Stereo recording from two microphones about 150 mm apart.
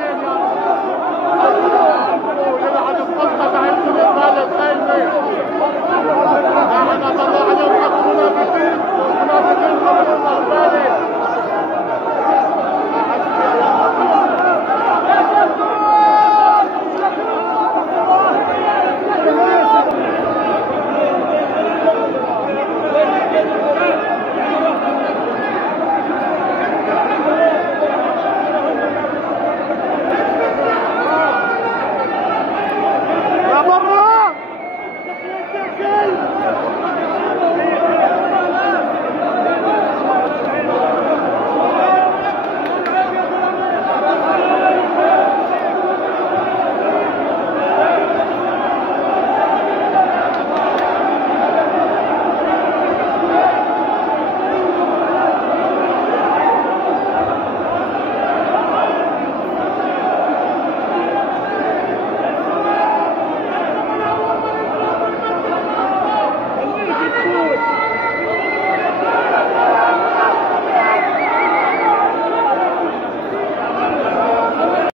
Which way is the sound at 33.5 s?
30° right (ahead or behind).